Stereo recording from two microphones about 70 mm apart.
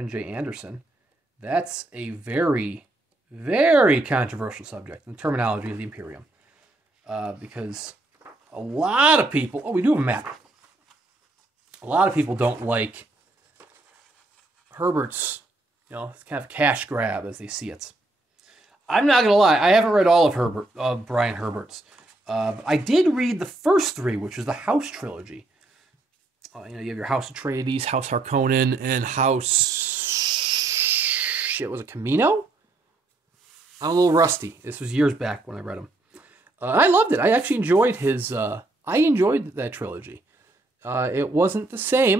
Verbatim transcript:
Jay Anderson. That's a very, very controversial subject, the terminology of the Imperium. Uh, because a lot of people... Oh, we do have a map. A lot of people don't like Herbert's, you know, kind of cash grab as they see it. I'm not going to lie. I haven't read all of Herbert, uh, Brian Herbert's. Uh, but I did read the first three, which is the House trilogy. Uh, you know, you have your House Atreides, House Harkonnen, and House... Shit, was it Camino? I'm a little rusty. This was years back when I read them. Uh, I loved it. I actually enjoyed his... Uh, I enjoyed that trilogy. Uh, it wasn't the same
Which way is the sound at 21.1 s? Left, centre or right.
Centre.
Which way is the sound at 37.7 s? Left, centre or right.
Right.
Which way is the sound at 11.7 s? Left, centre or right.
Centre.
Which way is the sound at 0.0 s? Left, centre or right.
Centre.